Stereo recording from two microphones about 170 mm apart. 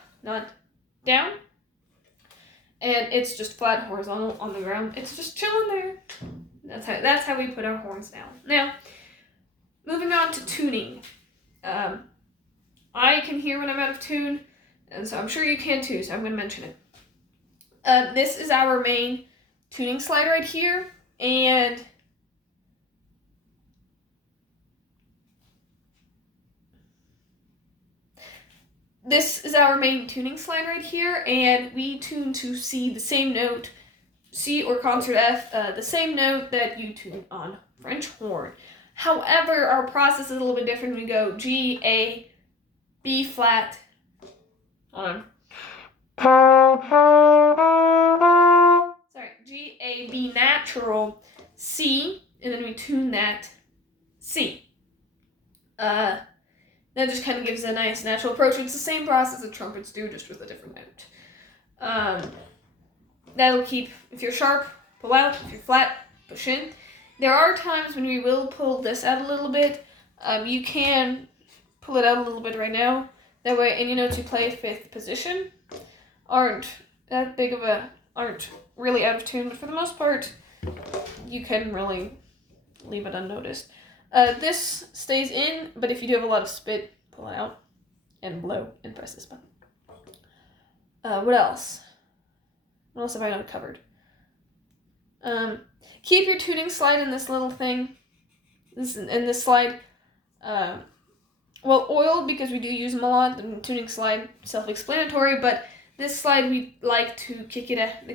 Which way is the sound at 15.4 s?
15° right (ahead or behind).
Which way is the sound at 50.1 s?
15° right (ahead or behind).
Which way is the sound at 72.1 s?
20° right (ahead or behind).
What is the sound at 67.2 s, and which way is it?
A woman's voice, 15° right (ahead or behind).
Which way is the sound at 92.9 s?
20° right (ahead or behind).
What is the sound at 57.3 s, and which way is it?
A woman's voice, 15° right (ahead or behind).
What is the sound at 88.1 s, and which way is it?
A woman's voice, 25° right (ahead or behind).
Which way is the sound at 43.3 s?
20° right (ahead or behind).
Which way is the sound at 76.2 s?
20° right (ahead or behind).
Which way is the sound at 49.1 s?
15° right (ahead or behind).